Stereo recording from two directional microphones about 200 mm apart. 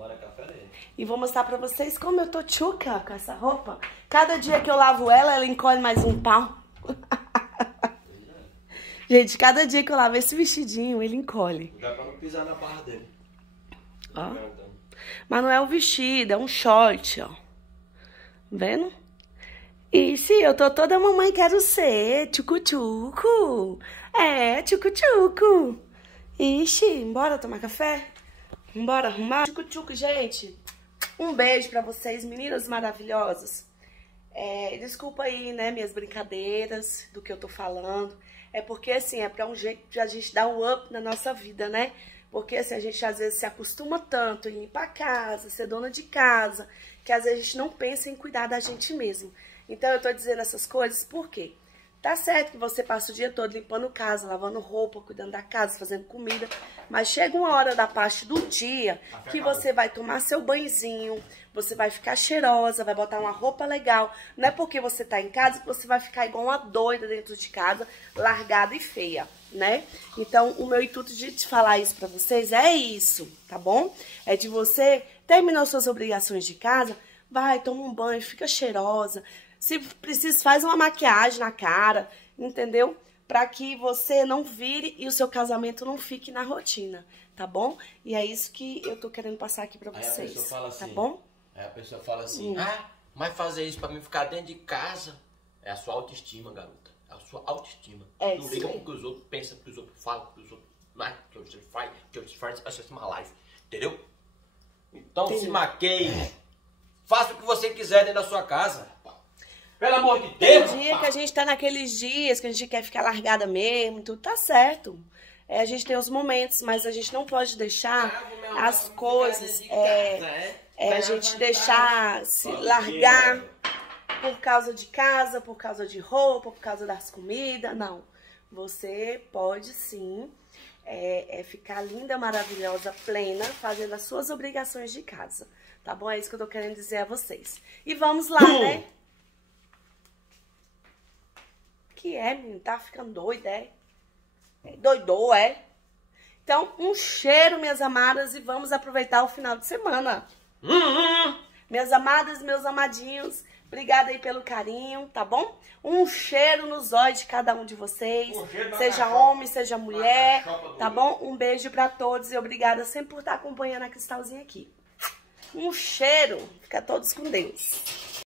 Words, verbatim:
Bora café. E vou mostrar pra vocês como eu tô tchuca com essa roupa. Cada dia que eu lavo ela, ela encolhe mais um pau. Gente, cada dia que eu lavo esse vestidinho, ele encolhe. Dá pra não pisar na barra dele. Ó. Mas não é um vestido, é um short, ó. Vendo? E sim, eu tô toda mamãe quero ser, tchucu-tchucu. É, tchucu-tchucu. Ixi, bora tomar café? Bora arrumar? Tchucu-tchucu, gente. Um beijo pra vocês, meninas maravilhosas. É, desculpa aí, né, minhas brincadeiras do que eu tô falando. É porque, assim, é pra um jeito de a gente dar um up na nossa vida, né? Porque, assim, a gente às vezes se acostuma tanto em ir pra casa, ser dona de casa, que às vezes a gente não pensa em cuidar da gente mesmo. Então, eu tô dizendo essas coisas por quê? Tá certo que você passa o dia todo limpando casa, lavando roupa, cuidando da casa, fazendo comida, mas chega uma hora da parte do dia que você vai tomar seu banhozinho, você vai ficar cheirosa, vai botar uma roupa legal. Não é porque você tá em casa que você vai ficar igual uma doida dentro de casa, largada e feia, né? Então, o meu intuito de te falar isso pra vocês é isso, tá bom? É de você terminar suas obrigações de casa, vai, toma um banho, fica cheirosa. Se precisa, faz uma maquiagem na cara, entendeu? Pra que você não vire e o seu casamento não fique na rotina, tá bom? E é isso que eu tô querendo passar aqui pra vocês, aí a pessoa fala assim, tá bom? Aí a pessoa fala assim, hum. ah, mas fazer isso pra mim ficar dentro de casa é a sua autoestima, garota. É a sua autoestima. É não liga pro que os outros pensam, pro que os outros falam, pro que os outros... Não, que você faz, que você faz, vai ser uma live, entendeu? Então Entendi. se maqueie, faça o que você quiser dentro da sua casa. Pelo amor de Deus! Tem dia que a gente tá naqueles dias que a gente quer ficar largada mesmo, tudo tá certo. É, a gente tem os momentos, mas a gente não pode deixar ah, as coisas, é, casa, é? É, a gente deixar se largar por causa de casa, por causa de roupa, por causa das comidas, não. Você pode sim é, é ficar linda, maravilhosa, plena, fazendo as suas obrigações de casa, tá bom? É isso que eu tô querendo dizer a vocês. E vamos lá, hum. né? Que é, menino? Tá ficando doida, é? é? Doidou, é? Então, um cheiro, minhas amadas, e vamos aproveitar o final de semana. Uhum. Minhas amadas, meus amadinhos, obrigada aí pelo carinho, tá bom? Um cheiro nos olhos de cada um de vocês, um seja homem, seja mulher, tá bom? Um beijo pra todos e obrigada sempre por estar acompanhando a Cristalzinha aqui. Um cheiro, fica todos com Deus.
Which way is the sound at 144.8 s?
15° left (ahead or behind).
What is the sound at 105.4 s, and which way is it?
Speech, 10° right (ahead or behind).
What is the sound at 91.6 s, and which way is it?
Speech, 55° right (ahead or behind).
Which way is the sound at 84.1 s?
5° left (ahead or behind).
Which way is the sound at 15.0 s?
5° left (ahead or behind).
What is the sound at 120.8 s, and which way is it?
Speech, centre (ahead or behind).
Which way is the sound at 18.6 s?
10° left (ahead or behind).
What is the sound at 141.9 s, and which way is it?
A woman's voice, 15° left (ahead or behind).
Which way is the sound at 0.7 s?
10° left (ahead or behind).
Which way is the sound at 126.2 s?
20° left (ahead or behind).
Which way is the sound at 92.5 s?
20° right (ahead or behind).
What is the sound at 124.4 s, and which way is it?
Speech, 15° left (ahead or behind).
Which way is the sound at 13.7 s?
5° left (ahead or behind).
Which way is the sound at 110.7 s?
10° left (ahead or behind).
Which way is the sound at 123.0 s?
20° left (ahead or behind).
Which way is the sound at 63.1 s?
20° left (ahead or behind).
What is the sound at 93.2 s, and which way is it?
Speech, 5° right (ahead or behind).